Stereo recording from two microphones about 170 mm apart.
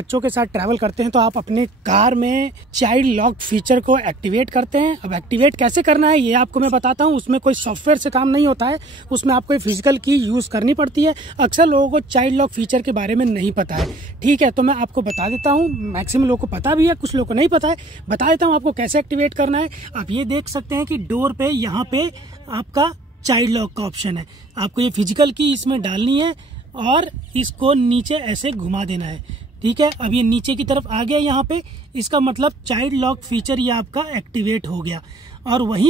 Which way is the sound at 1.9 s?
45° right (ahead or behind).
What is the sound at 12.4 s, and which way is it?
Speech, 50° right (ahead or behind).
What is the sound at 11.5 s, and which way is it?
Speech, 50° right (ahead or behind).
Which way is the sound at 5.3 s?
30° right (ahead or behind).